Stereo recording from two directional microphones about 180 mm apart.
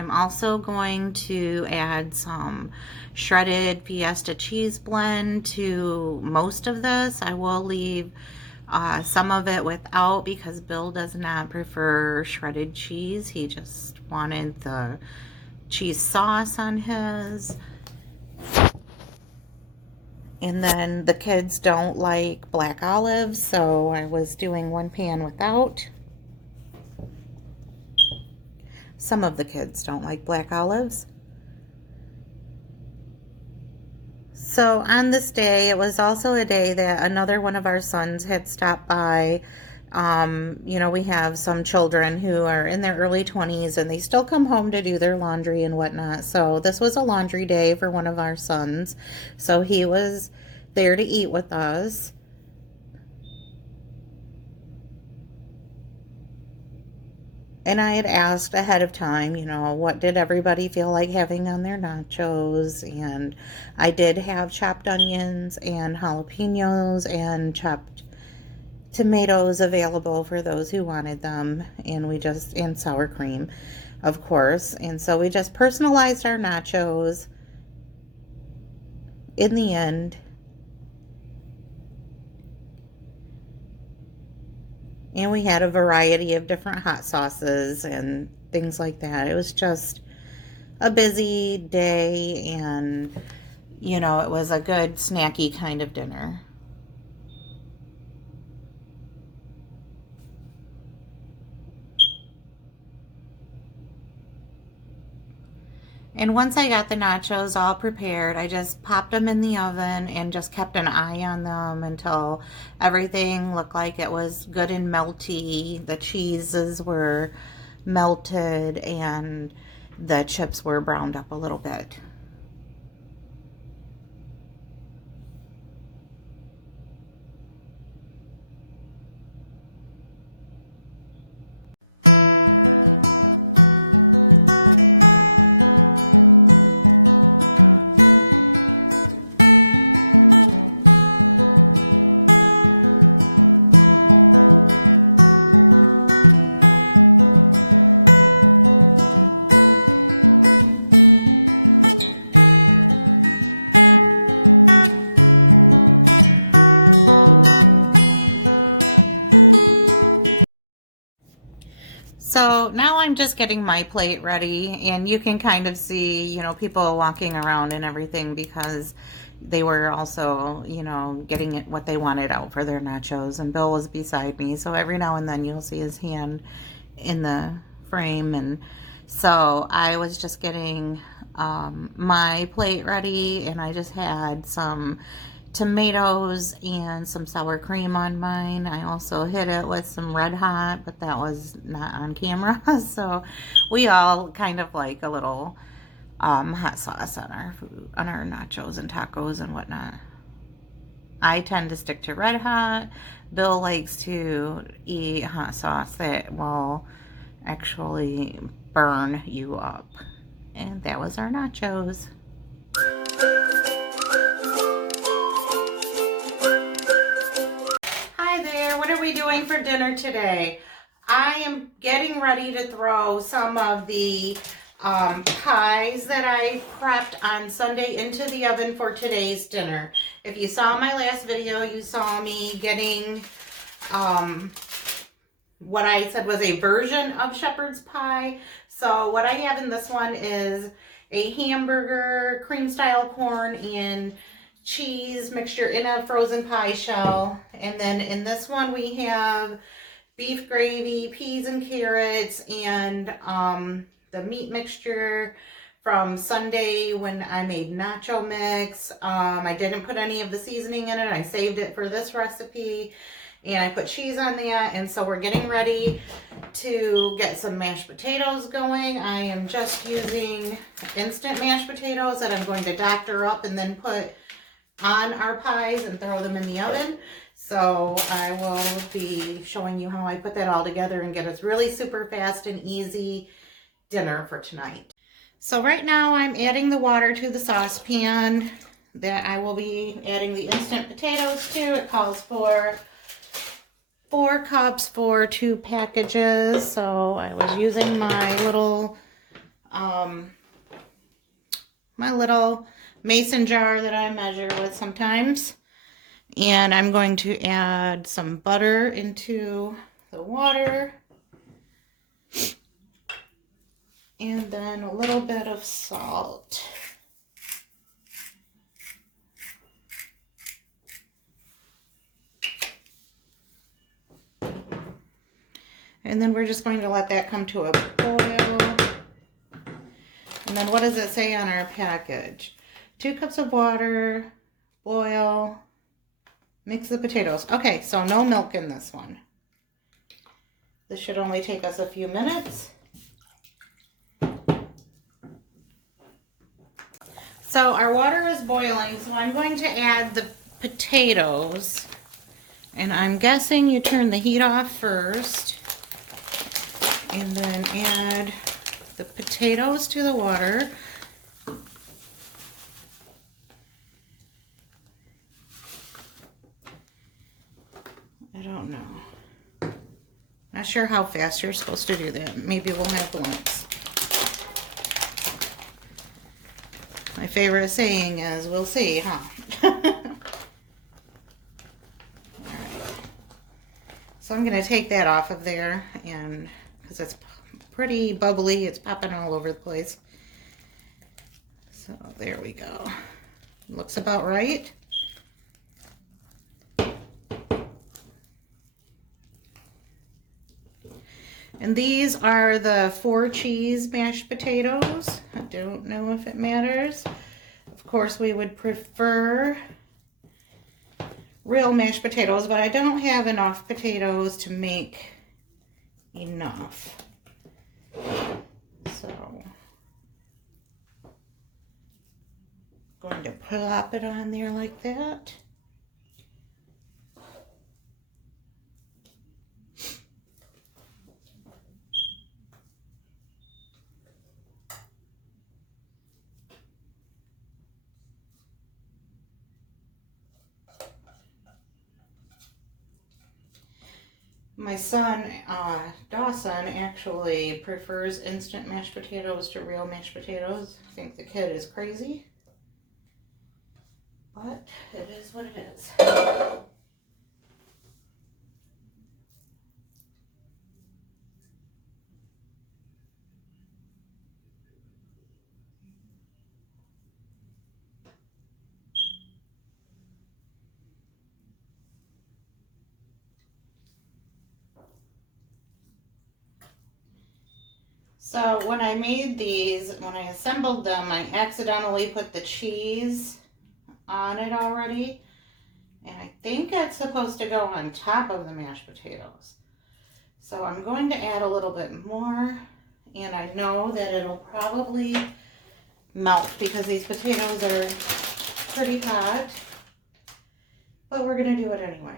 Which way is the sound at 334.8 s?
55° right (ahead or behind).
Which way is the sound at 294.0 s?
55° right (ahead or behind).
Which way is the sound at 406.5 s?
60° right (ahead or behind).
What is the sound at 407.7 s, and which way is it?
Speech, 60° right (ahead or behind).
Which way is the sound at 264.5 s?
Centre (ahead or behind).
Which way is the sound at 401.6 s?
60° right (ahead or behind).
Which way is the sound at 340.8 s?
50° right (ahead or behind).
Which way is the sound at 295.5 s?
30° right (ahead or behind).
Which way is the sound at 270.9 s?
10° right (ahead or behind).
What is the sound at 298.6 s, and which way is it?
A woman's voice, 50° right (ahead or behind).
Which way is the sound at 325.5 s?
55° right (ahead or behind).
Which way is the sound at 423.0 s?
55° right (ahead or behind).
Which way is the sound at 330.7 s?
50° right (ahead or behind).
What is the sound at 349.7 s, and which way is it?
Speech, 60° right (ahead or behind).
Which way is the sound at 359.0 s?
65° right (ahead or behind).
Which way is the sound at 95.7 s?
25° left (ahead or behind).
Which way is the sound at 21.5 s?
85° left.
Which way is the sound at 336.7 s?
55° right (ahead or behind).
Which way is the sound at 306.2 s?
60° right (ahead or behind).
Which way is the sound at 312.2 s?
40° right (ahead or behind).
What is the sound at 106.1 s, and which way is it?
Speech, 20° left (ahead or behind).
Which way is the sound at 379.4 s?
50° right (ahead or behind).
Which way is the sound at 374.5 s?
30° right (ahead or behind).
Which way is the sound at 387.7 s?
60° right (ahead or behind).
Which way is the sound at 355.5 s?
50° right (ahead or behind).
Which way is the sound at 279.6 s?
10° right (ahead or behind).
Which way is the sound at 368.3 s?
45° right (ahead or behind).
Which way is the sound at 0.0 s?
5° left (ahead or behind).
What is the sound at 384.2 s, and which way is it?
Speech, 60° right (ahead or behind).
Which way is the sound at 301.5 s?
60° right (ahead or behind).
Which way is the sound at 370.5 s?
60° right (ahead or behind).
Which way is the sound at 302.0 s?
50° right (ahead or behind).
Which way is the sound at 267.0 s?
15° right (ahead or behind).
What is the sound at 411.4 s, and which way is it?
Speech, 50° right (ahead or behind).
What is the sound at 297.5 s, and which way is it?
Speech, centre (ahead or behind).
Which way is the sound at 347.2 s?
15° right (ahead or behind).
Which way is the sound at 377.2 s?
60° right (ahead or behind).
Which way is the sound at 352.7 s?
60° right (ahead or behind).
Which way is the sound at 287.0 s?
55° right (ahead or behind).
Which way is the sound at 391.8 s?
60° right (ahead or behind).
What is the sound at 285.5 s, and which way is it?
A woman's voice, 60° right (ahead or behind).